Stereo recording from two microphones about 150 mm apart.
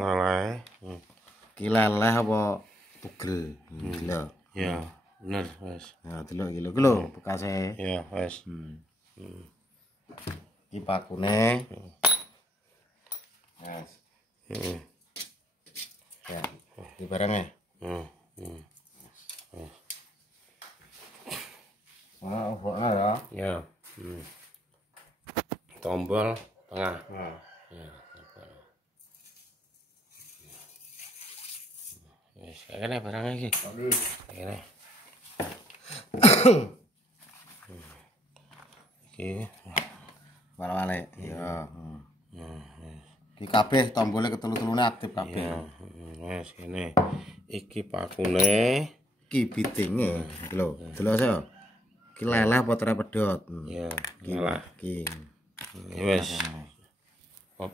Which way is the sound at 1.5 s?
10° left (ahead or behind).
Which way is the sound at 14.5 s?
5° left (ahead or behind).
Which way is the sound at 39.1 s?
10° left (ahead or behind).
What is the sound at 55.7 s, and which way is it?
Speech, centre (ahead or behind).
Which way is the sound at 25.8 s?
Centre (ahead or behind).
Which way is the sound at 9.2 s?
Centre (ahead or behind).